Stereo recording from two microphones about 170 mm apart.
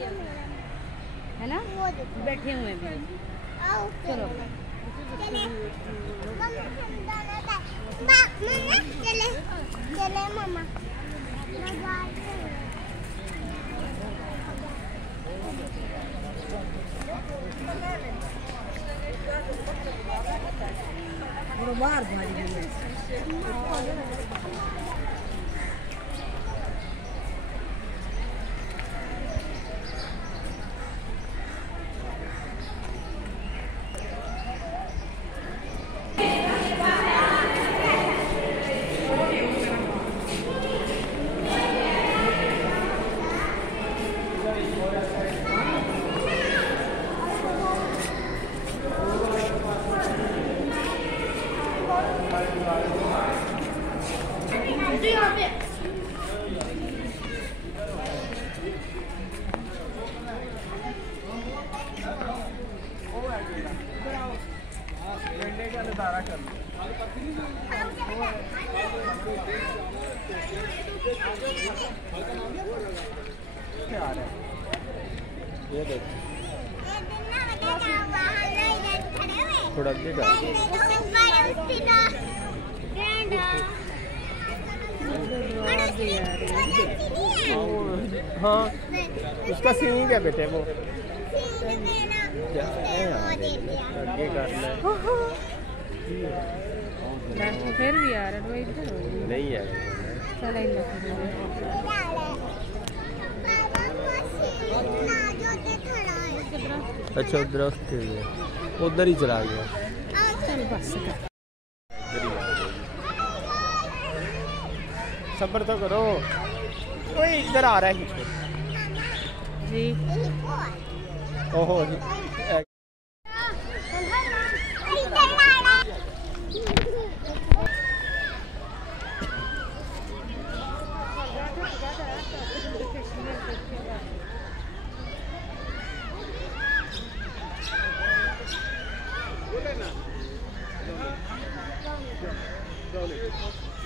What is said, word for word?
है ना, बैठे हुए हैं। चलो चले चले मामा। बाहर ये देख थोड़ा आगे कर हाँ उसका सीन क्या बेटे वो क्या है आगे करना फिर भी यार नहीं है चल अच्छा दरख्त उधर ही चला गया। चल बस सब्र तो करो, कोई इधर आ रहा है जी। ओहो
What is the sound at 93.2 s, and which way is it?
A child's voice, 90° left.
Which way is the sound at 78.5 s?
75° left (ahead or behind).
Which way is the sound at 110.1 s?
60° left (ahead or behind).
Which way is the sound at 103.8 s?
75° left (ahead or behind).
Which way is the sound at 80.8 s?
90° left.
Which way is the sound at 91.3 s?
70° left (ahead or behind).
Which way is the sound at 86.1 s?
65° left (ahead or behind).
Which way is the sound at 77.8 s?
75° left (ahead or behind).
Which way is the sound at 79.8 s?
20° left (ahead or behind).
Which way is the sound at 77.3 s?
75° left (ahead or behind).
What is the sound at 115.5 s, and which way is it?
Speech, 25° right (ahead or behind).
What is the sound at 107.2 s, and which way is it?
Speech, 10° left (ahead or behind).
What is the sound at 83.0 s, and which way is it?
Child singing, 40° right (ahead or behind).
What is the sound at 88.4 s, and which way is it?
Speech, 20° left (ahead or behind).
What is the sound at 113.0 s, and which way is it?
Children playing, 5° left (ahead or behind).